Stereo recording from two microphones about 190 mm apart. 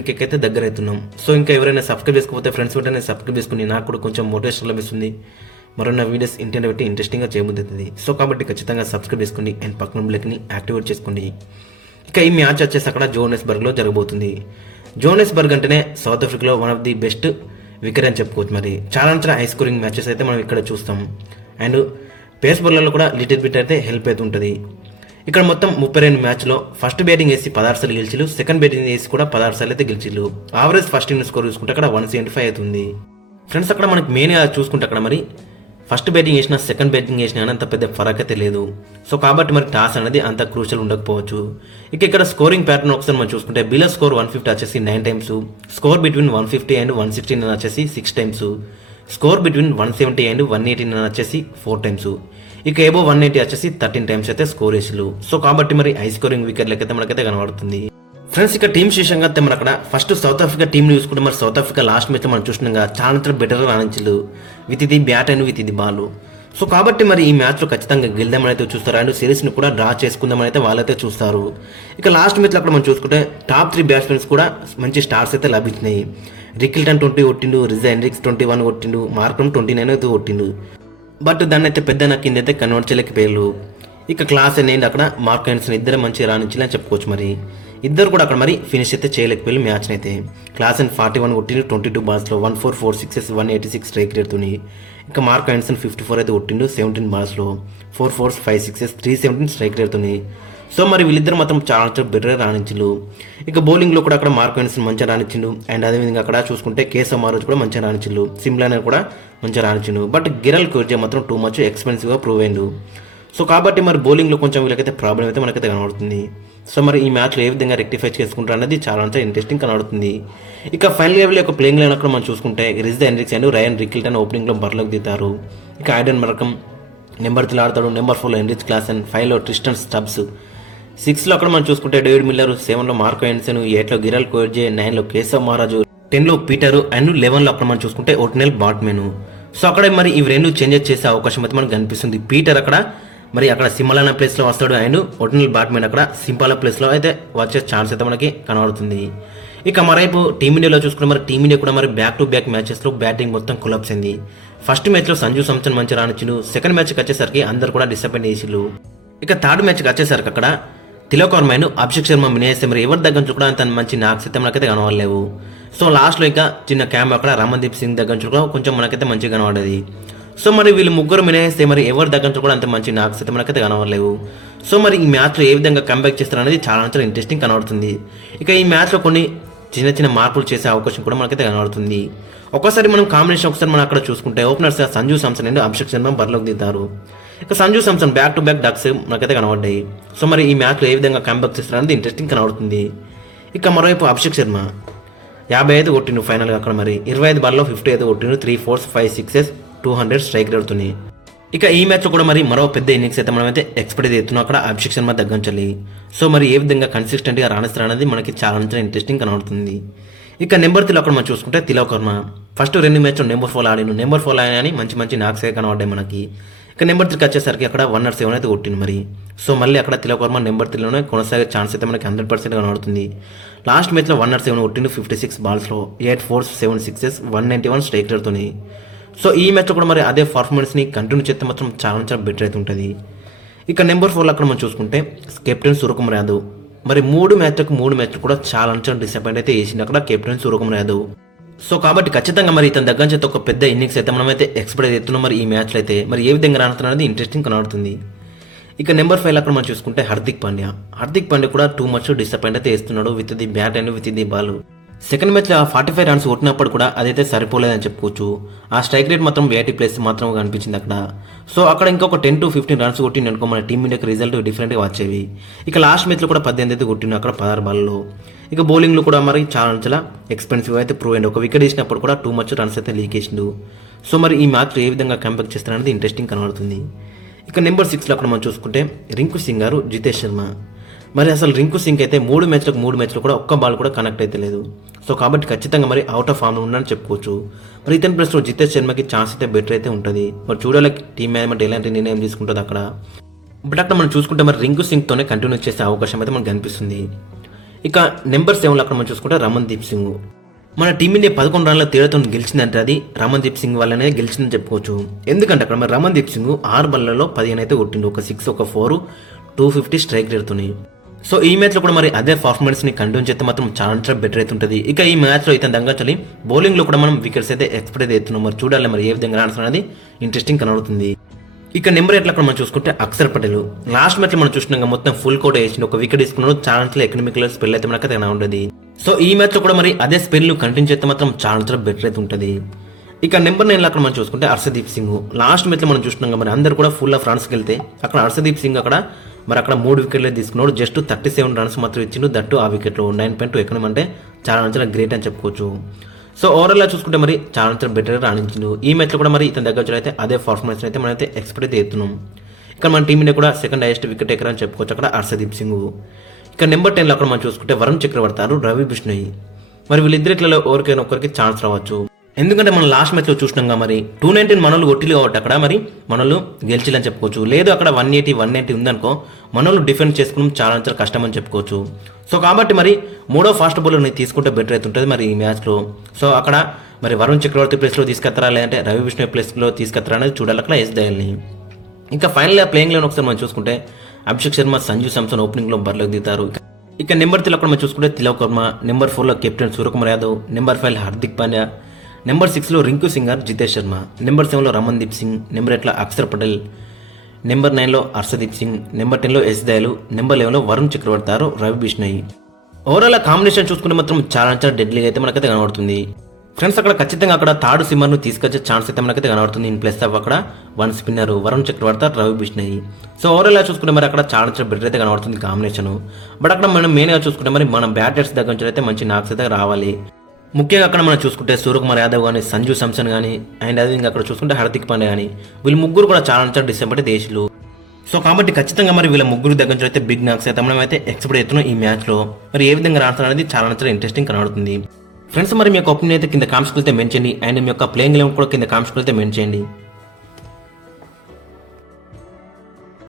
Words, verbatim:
కేకైతే దగ్గర అవుతున్నాం. సో ఇంకా ఎవరైనా సబ్స్క్రైబ్ చేసుకోకపోతే ఫ్రెండ్స్ వెంటనే సబ్స్క్రైబ్ చేసుకుని నాకు కూడా కొంచెం మోటివేషన్ లభిస్తుంది. మరొన్న వీడియోస్ ఇంటర్నెట్ పెట్టి ఇంట్రెస్టింగ్గా చేయబోతుంది. సో కాబట్టి ఖచ్చితంగా సబ్స్క్రైబ్ చేసుకోండి అండ్ పక్కన బెల్ని యాక్టివేట్ చేసుకోండి. ఇక ఈ మ్యాచ్ వచ్చేసి అక్కడ జోహానెస్బర్గ్లో జరగబోతుంది. జోహానెస్బర్గ్ అంటేనే సౌత్ ఆఫ్రికాలో one of the best wicket అని చెప్పుకోవచ్చు. మరి చాలా చాలా హై స్కోరింగ్ మ్యాచెస్ అయితే మనం ఇక్కడ చూస్తాం. అండ్ పేస్ బౌలర్లో కూడా లిటిల్ బిట్ అయితే హెల్ప్ అవుతుంటుంది. ఇక్కడ మొత్తం ముప్పై రెండు మ్యాచ్లో ఫస్ట్ బ్యాటింగ్ వేసి పదహారు సార్లు గెలిచిలు, సెకండ్ బ్యాటింగ్ వేసి కూడా పదహారు సార్లు అయితే గెలిచిలు. యావరేజ్ ఫస్ట్ ఇన్నింగ్స్ స్కోర్ చూసుకుంటే అక్కడ వన్ సెవెంటీ ఫైవ్ అవుతుంది. ఫ్రెండ్స్ అక్కడ మనకి మెయిన్గా చూసుకుంటే అక్కడ మరి ఫస్ట్ బ్యాటింగ్ వేసినా సెకండ్ బ్యాటింగ్ వేసినా అంత పెద్ద ఫరక్ అయితే లేదు. సో కాబట్టి మరి టాస్ అనేది అంత క్రూషియల్ ఉండకపోవచ్చు. ఇక ఇక్కడ స్కోరింగ్ ప్యాటర్న్ ఒకసారి మనం చూసుకుంటే బిలో స్కోర్ వన్ ఫిఫ్టీ వచ్చేసి nine times, score between one fifty and one sixteen వచ్చేసి six times, score between one seventy and one eighteen వచ్చేసి ఫోర్ టైమ్స్, ఇక ఏబో వన్ ఎయిటీ వచ్చేసి థర్టీన్ టైమ్స్ అయితే score వేసిలు. So కాబట్టి మరి high scoring వికెట్లకి అయితే మనకైతే కనబడుతుంది. ఫ్రెండ్స్ ఇక టీమ్స్ విషయంగా అయితే మన అక్కడ ఫస్ట్ సౌత్ ఆఫ్రికా టీంని చూసుకుంటే మరి సౌత్ ఆఫ్రికా లాస్ట్ మ్యాచ్ మనం చూసినాగా చాలా బెటర్ రాణించలు విత్ ఇది బ్యాట్ అండ్ విత్ ఇది బాల్. సో కాబట్టి మరి ఈ మ్యాచ్లో ఖచ్చితంగా గెలుద్దామని అయితే చూస్తారు అండ్ సిరీస్ని కూడా డ్రా చేసుకుందామని అయితే వాళ్ళైతే చూస్తారు. ఇక లాస్ట్ మ్యాచ్లో అక్కడ మనం చూసుకుంటే టాప్ త్రీ బ్యాట్స్మెన్స్ కూడా మంచి స్టార్స్ అయితే లభించినాయి. రికిల్టన్ ట్వంటీ కొట్టిండు, రిజా హెండ్రిక్స్ ట్వంటీ వన్ కొట్టిండు, మార్కమ్ ట్వంటీ నైన్ అయితే కొట్టిండు. బట్ దాన్ని అయితే పెద్ద నా కింద అయితే కన్వర్ట్ చేయలేకపోయారు. ఇక క్లాస్ అనేది అక్కడ మార్క్ హెన్సన్ ఇద్దరు మంచి రాణించాలని చెప్పుకోవచ్చు. మరి ఇద్దరు కూడా అక్కడ మరి ఫినిష్ అయితే చేయలేకపోయారు మ్యాచ్ని అయితే. క్లాస్ అండ్ ఫార్టీ వన్ కొట్టిండు twenty two బాల్స్లో, one four four sixes one eighty six strike రేట్తోని. ఇంకా మార్క్ హెన్సన్ ఫిఫ్టీ ఫోర్ అయితే కొట్టిండు seventeen బాల్స్లో, four fours five sixes three seventeen strike రేట్తోని. So మరి వీళ్ళిద్దరు మాత్రం చాలా చాలా బెటర్ రాణించిండు. ఇక బౌలింగ్లో కూడా అక్కడ మార్క్ హెన్సన్ మంచిగా రాణించిండు అండ్ అదేవిధంగా అక్కడ చూసుకుంటే కేఎస్ మహారాజ్ కూడా మంచిగా రాణించిండు, సిమ్లాన్ కూడా మంచిగా రాణించిండు. బట్ గిరల్ కోర్జే మాత్రం టూ మచ్ ఎక్స్పెన్సివ్గా ప్రూవ్ అయిండు. సో కాబట్టి మరి బౌలింగ్లో కొంచెం వీళ్ళకైతే ప్రాబ్లం అయితే మనకైతే కనబడుతుంది. సో మరి ఈ మ్యాచ్లో ఏ విధంగా రెక్టిఫై చేసుకుంటారు అనేది చాలా అంటే ఇంట్రెస్టింగ్ కనబడుతుంది. ఇక ఫైనల్ లెవెల్ యొక్క ప్లేయింగ్ లైన్ అక్కడ మనం చూసుకుంటే రిజా హెండ్రిక్స్ అండ్ రయాన్ రికిల్టన్ ఓపెనింగ్లో బరిలోకి దిగుతారు. ఇక ఐడెన్ మార్కమ్ నెంబర్ త్రీలో ఆడతాడు, నెంబర్ ఫోర్లో హెండ్రిక్స్ క్లాసన్, ఫైవ్లో ట్రిస్టన్ స్టబ్స్, సిక్స్లో అక్కడ మనం చూసుకుంటే డేవిడ్ మిల్లర్, సెవెన్లో మార్క్ హెన్సన్, ఎయిట్లో గిరల్ కోర్జే, నైన్లో కేశవ్ మహారాజు, టెన్లో పీటర్ అండ్ లెవెన్లో అక్కడ మనం చూసుకుంటే ఓట్నెల్ బాట్మెన్. సో అక్కడ మరి ఇవి రెండు చేంజెస్ చేసే అవకాశం అయితే మనకు కనిపిస్తుంది. పీటర్ అక్కడ మరి అక్కడ సింబలానా ప్లేస్లో వస్తాడు అండ్ ఓట్నెల్ బాట్మెన్ అక్కడ సింపాలా ప్లేస్లో అయితే వచ్చే ఛాన్స్ అయితే మనకి కనబడుతుంది. ఇక మరైపు టీమిండియాలో చూసుకుంటే మరి టీమిండియా కూడా మరి బ్యాక్ టు బ్యాక్ మ్యాచెస్లో బ్యాటింగ్ మొత్తం కొలాప్స్ అయింది. ఫస్ట్ మ్యాచ్లో సంజు సామ్సన్ మంచి రానిచ్చిండు, సెకండ్ మ్యాచ్కి వచ్చేసరికి అందరు కూడా డిసప్పాయింట్ చేసిళ్ళు. ఇక థర్డ్ మ్యాచ్కి వచ్చేసరికి అక్కడ తిలక్ వర్మ, అభిషేక్ శర్మ, మినేస్ మరి ఎవరి దగ్గర నుంచి కూడా అంత మంచి నాక్స్ అయితే మనకైతే కనబడలేవు. సో లాస్ట్లో ఇక చిన్న క్యాంప్ అక్కడ రమన్దీప్ సింగ్ దగ్గర నుంచి కూడా కొంచెం మనకైతే మంచిగా కనబడేది. సో మరి వీళ్ళు ముగ్గురు మినేస్తే మరి ఎవరి దగ్గర నుంచి కూడా అంత మంచి నాక్స్ అయితే మనకైతే కనబడలేవు. సో మరి ఈ మ్యాచ్లో ఏ విధంగా కంబ్యాక్ చేస్తారు అనేది చాలా చాలా ఇంట్రెస్టింగ్ కనబడుతుంది. ఇక ఈ మ్యాచ్లో కొన్ని చిన్న చిన్న మార్పులు చేసే అవకాశం కూడా మనకైతే కనబడుతుంది. ఒకసారి మనం కాంబినేషన్ ఒకసారి మనం అక్కడ చూసుకుంటే ఓపెనర్స్గా సంజు సామ్సన్ అండ్ అభిషేక్ శర్మ బరిలోకి దిగుతారు. ఇక Sanju Samson back to back ducks మనకైతే కనబడ్డాయి. సో మరి ఈ మ్యాచ్లో ఏ విధంగా కంబ్యాక్ చేస్తారు అనేది ఇంట్రెస్టింగ్ కనబడుతుంది. ఇక మరోవైపు అభిషేక్ శర్మ యాభై ఐదు కొట్టిండు ఫైనల్గా అక్కడ మరి ఇరవై ఐదు బాల్లో ఫిఫ్టీ ఐదు కొట్టిండు, three fours five sixes two hundred strike రేట్తోని. ఇక ఈ మ్యాచ్లో కూడా మరి మరో పెద్ద ఇన్నింగ్స్ అయితే మనమైతే ఎక్స్పెక్ట్ చేస్తున్నాం అక్కడ అభిషేక్ శర్మ దగ్గర నుంచి. సో మరి ఏ విధంగా కన్సిస్టెంట్గా రాణిస్తారు అనేది మనకి చాలా ఇంట్రెస్టింగ్ కనబడుతుంది. ఇక నెంబర్ త్రీలో అక్కడ మనం చూసుకుంటే తిలక్ వర్మ ఫస్ట్ రెండు మ్యాచ్లో నెంబర్ ఫోర్ ఆడిను, నెంబర్ ఫోర్ అని మంచి మంచి నాక్స్ అయితే కనబడ్డాయి మనకి. ఇక నెంబర్ త్రీకి వచ్చేసరికి అక్కడ వన్ నాట్ సెవెన్ అయితే కొట్టింది మరి. సో మళ్ళీ అక్కడ తిలక్ వర్మ నెంబర్ త్రీలోనే కొనసాగే ఛాన్స్ అయితే మనకి హండ్రెడ్ పర్సెంట్ కనబడుతుంది. లాస్ట్ మ్యాచ్లో వన్ నాట్ సెవెన్ కొట్టిండు fifty six బాల్స్లో, eight fours seven sixes one ninety one strike రేట్తోని. So ఈ మ్యాచ్లో కూడా మరి అదే పర్ఫార్మెన్స్ని కంటిన్యూ చేస్తే మాత్రం చాలా చాలా బెటర్ అయితే ఉంటుంది. ఇక నెంబర్ ఫోర్లో అక్కడ మనం చూసుకుంటే కెప్టెన్ సూర్యకుమార్ యాదవ్. మరి మూడు మ్యాచ్లకు మూడు మ్యాచ్లు కూడా చాలా చాలా డిసప్పాయింట్ అయితే చేసింది అక్కడ కెప్టెన్ సూర్యకుమార్ యాదవ్. సో కాబట్టి ఖచ్చితంగా మరి ఇతని దగ్గర నుంచి అయితే ఒక పెద్ద ఇన్నింగ్స్ అయితే మనమైతే ఎక్స్పెక్ట్ చేస్తున్నాం. మరి ఈ మ్యాచ్లో అయితే మరి ఏ విధంగా రానుతున్నది ఇంట్రెస్టింగ్ కనబడుతుంది. ఇక నెంబర్ ఫైవ్ అక్కడ మనం చూసుకుంటే హార్దిక్ పాండ్యా. హార్దిక్ పాండ్యా కూడా టూ మచ్ డిసప్పాయింట్ అయితే చేస్తున్నాడు with the bat and with the ball. Second మ్యాచ్లో ఫార్టీ ఫైవ్ రన్స్ కొట్టినప్పుడు కూడా అదైతే సరిపోలేదని చెప్పుకోవచ్చు. ఆ స్ట్రైక్ రేట్ మాత్రం ఎయిటీ ప్లేస్ మాత్రం కనిపించింది అక్కడ. సో అక్కడ ఇంకొక టెన్ టు ఫిఫ్టీన్ రన్స్ కొట్టింది అనుకో మన టీమిండియాకి రిజల్ట్ డిఫరెంట్గా వచ్చేవి. ఇక లాస్ట్ మ్యాచ్లో కూడా పద్దెనిమిది అయితే కొట్టిండు అక్కడ పదహారు బాల్లో. ఇక బౌలింగ్లో కూడా మరి చాలా చాలా ఎక్స్పెన్సివ్ అయితే ప్రూవ్ అయ్యింది. ఒక వికెట్ వేసినప్పుడు కూడా టూ మచ్ రన్స్ అయితే లీక్ చేసిండు. సో మరి ఈ మ్యాచ్లో ఏ విధంగా కంబ్యాక్ చేస్తారనేది ఇంట్రెస్టింగ్ కనబడుతుంది. ఇక నెంబర్ సిక్స్లో అక్కడ మనం చూసుకుంటే రింకు సింగ్ గారు, జితేష్ శర్మ. మరి అసలు రింకు సింగ్ అయితే మూడు మ్యాచ్లకు మూడు మ్యాచ్లు కూడా ఒక్క బాల్ కూడా కనెక్ట్ అయితే లేదు. సో కాబట్టి ఖచ్చితంగా మరి అవుట్ ఆఫ్ ఫామ్లో ఉన్నాడని చెప్పుకోవచ్చు. మరి ఇతని ప్లేస్లో జితేష్ శర్మకి ఛాన్స్ అయితే బెటర్ అయితే ఉంటుంది. మరి చూడాలి టీమ్ మేనేజ్మెంట్ ఎలాంటి నిర్ణయం తీసుకుంటుంది అక్కడ. బట్ అక్కడ మనం చూసుకుంటే మరి రింకు సింగ్తోనే కంటిన్యూ చేసే అవకాశం అయితే మనకు కనిపిస్తుంది. ఇక నెంబర్ సెవెన్లో అక్కడ మనం చూసుకుంటే రమణ్దీప్ సింగ్. మన టీమిండియా పదకొండు రన్ల తేడాతో గెలిచిందంటే అది రమణ్దీప్ సింగ్ వల్లనే గెలిచిందని చెప్పుకోవచ్చు. ఎందుకంటే అక్కడ మరి రమణ్దీప్ సింగ్ ఆరు బల్లలో పదిహేను అయితే కొట్టిండు. ఒక సిక్స్, ఒక four, two fifty strike రేట్తోని. So ఈ మ్యాచ్లో కూడా మరి అదే పర్ఫార్మెన్స్ని కంటిన్యూ చేస్తే మాత్రం చాలా బెటర్ అయితే ఉంటుంది. ఇక ఈ మ్యాచ్లో అయితే దగ్గర చలి బౌలింగ్లో కూడా మనం వికెట్స్ అయితే ఎక్స్పెక్ట్ అయితే అవుతున్నాం. మరి చూడాలి మరి ఏ విధంగా రాన్స్ అనేది ఇంట్రెస్టింగ్ కనబడుతుంది. ఇక నెంబర్ ఎయిట్లో అక్కడ మనం చూసుకుంటే అక్షర్ పటేల్. లాస్ట్ మ్యాచ్లో మనం చూసినాక మొత్తం ఫుల్ కోట్ వేసి ఒక వికెట్ తీసుకున్నాడు. చాలా ఎకనామికల్ స్పెల్ అయితే మనకు తెనా ఉండదు. సో ఈ మ్యాచ్లో కూడా మరి అదే స్పెల్ కంటిన్యూ చేస్తే మాత్రం చాలా బెటర్ అయితే ఉంటుంది. ఇక నెంబర్ నైన్లో అక్కడ మనం చూసుకుంటే హర్షదీప్ సింగ్. లాస్ట్ మ్యాచ్లో మనం చూసినాక మరి అందరు కూడా ఫుల్ ఆఫ్ రన్స్కి వెళ్తే అక్కడ హర్షదీప్ సింగ్ అక్కడ మరి అక్కడ మూడు వికెట్లే తీసుకున్నాడు. జస్ట్ థర్టీ సెవెన్ రన్స్ మాత్రం ఇచ్చిండు. దట్టు ఆ వికెట్లో నైన్ పాయింట్ టూ ఎకనం అంటే చాలా చాలా గ్రేట్ అని చెప్పుకోవచ్చు. సో ఓవరాల్గా చూసుకుంటే మరి చాలా చాలా బెటర్గా రాణించిండు. ఈ మ్యాచ్లో కూడా మరి ఇతని దగ్గర అయితే అదే పర్ఫార్మెన్స్ అయితే మనం అయితే ఎక్స్పెక్ట్ అయితే చేస్తున్నాం. ఇక్కడ మన టీంలో కూడా సెకండ్ హైయెస్ట్ వికెట్ టేకర్ అని చెప్పుకోవచ్చు అక్కడ హర్షదీప్ సింగ్. ఇక నెంబర్ టెన్లో అక్కడ మనం చూసుకుంటే వరుణ్ చక్రవర్తి, రవి బిష్ణోయ్. మరి వీళ్ళిద్దరిలో ఎవరికైనా ఒకరికి ఛాన్స్ రావచ్చు. ఎందుకంటే మనం లాస్ట్ మ్యాచ్లో చూసినాగా మరి టూ నైన్టీన్ మనోళ్ళు కొట్టిలు కాబట్టి అక్కడ మరి మనోళ్ళు గెలిచిలని చెప్పుకోవచ్చు. లేదు అక్కడ వన్ ఎయిటీ వన్ నైన్టీ ఉందనుకో మనోళ్ళు డిఫెండ్ చేసుకోవడం చాలా చాలా కష్టం అని చెప్పుకోవచ్చు. సో కాబట్టి మరి మూడో ఫాస్ట్ బౌలర్ని తీసుకుంటే బెటర్ అయితే ఉంటుంది మరి ఈ మ్యాచ్లో. సో అక్కడ మరి వరుణ్ చక్రవర్తి ప్లేస్లో తీసుకెళ్తారా లేదంటే రవి బిష్ణోయ్ ప్లేస్లో తీసుకెళ్తారా అనేది చూడాలి అక్కడ ఎస్ దయాల్ని. ఇంకా ఫైనల్గా ప్లేయింగ్ లైన్ ఒకసారి మనం చూసుకుంటే అభిషేక్ శర్మ, సంజు శాంసన్ ఓపెనింగ్లో బరిలోకి దిగుతారు. ఇక నెంబర్ త్రీలో అక్కడ మనం చూసుకుంటే తిలక్ వర్మ, నెంబర్ ఫోర్లో captain Suryakumar Yadav, number five Hardik Pandya, number సిక్స్లో రింకు సింగ్ గారు, జితేష్ శర్మ, నెంబర్ సెవెన్లో రమణ్దీప్ సింగ్, నెంబర్ ఎయిట్లో అక్షర్ పటేల్, నెంబర్ నైన్లో హర్షదీప్ సింగ్, నెంబర్ టెన్లో ఎస్ దయాలు, నెంబర్ లెవెన్లో వరుణ్ చక్రవర్తి, రవి బిష్ణోయ్. ఓవరాల్ కాంబినేషన్ చూసుకుంటే మాత్రం చాలా చాలా డెడ్లీగా అయితే మనకైతే కనబడుతుంది ఫ్రెండ్స్. అక్కడ ఖచ్చితంగా అక్కడ థర్డ్ సిమ్మర్ను తీసుకొచ్చే ఛాన్స్ అయితే మనకైతే కనబడుతుంది. ఇన్ ప్లస్ ఆఫ్ అక్కడ వన్ స్పిన్నర్ వరుణ్ చక్రవర్తి, రవి బిష్ణోయ్. సో ఓవరాల్ చూసుకుంటే మరి అక్కడ చాలా చాలా బెటర్ అయితే కనబడుతుంది కాంబినేషన్. బట్ అక్కడ మనం మెయిన్గా చూసుకుంటే మరి మన బ్యాటర్స్ దగ్గర నుంచి అయితే మంచి నాక్స్ అయితే రావాలి. ముఖ్యంగా అక్కడ మనం చూసుకుంటే సూర్యకుమార్ యాదవ్ కానీ, సంజు శాంసన్ కానీ, అండ్ అదే ఇంకా అక్కడ చూసుకుంటే హార్దిక్ పాండ్యా కానీ, వీళ్ళు ముగ్గురు కూడా చాలా చాలా డిసప్పాయింట్ దేశీయులు. సో కాబట్టి ఖచ్చితంగా మరి వీళ్ళ ముగ్గురు దగ్గర నుంచి అయితే బిగ్ నాక్స్ అయితే మనం అయితే ఎక్స్పెక్ట్ అవుతున్నాం ఈ మ్యాచ్లో. మరి ఏ విధంగా రాస్తారు అనేది చాలా చాలా ఇంట్రెస్టింగ్ కనబడుతుంది ఫ్రెండ్స్. మరి మీ యొక్క ఒపీనియన్ అయితే కింద కామెంట్స్ అయితే మెన్షన్ చేయండి. అండ్ మీ యొక్క ప్లేయింగ్ లెవెన్ కూడా కింద కామెంట్స్ అయితే మెన్షన్ చేయండి.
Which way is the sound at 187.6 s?
40° right (ahead or behind).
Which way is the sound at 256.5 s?
35° right (ahead or behind).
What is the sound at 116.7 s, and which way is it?
A man's voice, 40° right (ahead or behind).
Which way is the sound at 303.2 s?
40° right (ahead or behind).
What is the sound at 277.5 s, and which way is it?
Speech, 45° right (ahead or behind).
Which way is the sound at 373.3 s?
40° right (ahead or behind).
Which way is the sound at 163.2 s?
40° right (ahead or behind).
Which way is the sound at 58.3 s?
50° right (ahead or behind).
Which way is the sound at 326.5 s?
40° right (ahead or behind).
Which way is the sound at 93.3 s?
45° right (ahead or behind).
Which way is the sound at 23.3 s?
50° right (ahead or behind).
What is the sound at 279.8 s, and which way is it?
Speech, 40° right (ahead or behind).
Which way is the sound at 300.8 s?
45° right (ahead or behind).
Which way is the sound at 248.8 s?
40° right (ahead or behind).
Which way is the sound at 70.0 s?
45° right (ahead or behind).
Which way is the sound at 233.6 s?
40° right (ahead or behind).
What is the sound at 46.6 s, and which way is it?
Speech, 40° right (ahead or behind).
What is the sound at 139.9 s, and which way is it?
Speech, 40° right (ahead or behind).